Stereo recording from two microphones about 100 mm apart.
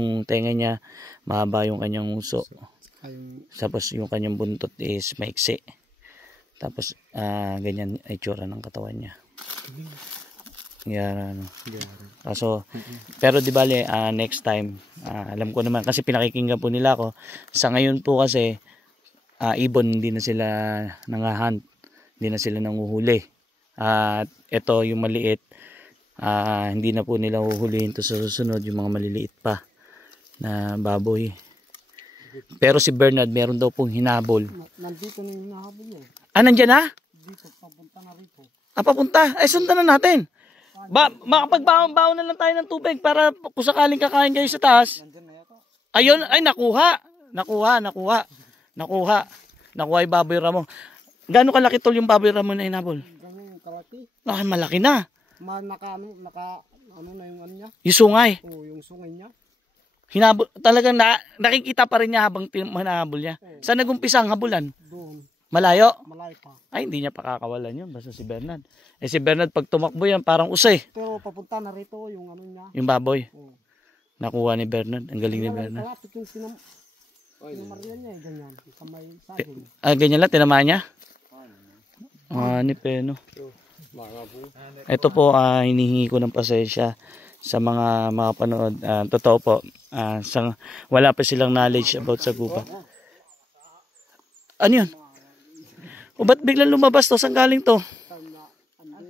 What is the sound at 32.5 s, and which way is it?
Speech, 30° right (ahead or behind).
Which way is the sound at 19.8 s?
30° right (ahead or behind).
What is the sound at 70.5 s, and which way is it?
Speech, 25° right (ahead or behind).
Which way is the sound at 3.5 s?
35° right (ahead or behind).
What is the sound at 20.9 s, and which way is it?
Speech, 40° right (ahead or behind).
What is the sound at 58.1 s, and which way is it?
A man's voice, centre (ahead or behind).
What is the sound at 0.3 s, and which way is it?
Speech, 30° right (ahead or behind).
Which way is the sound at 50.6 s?
10° right (ahead or behind).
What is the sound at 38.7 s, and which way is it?
Speech, 20° right (ahead or behind).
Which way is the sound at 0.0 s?
50° right (ahead or behind).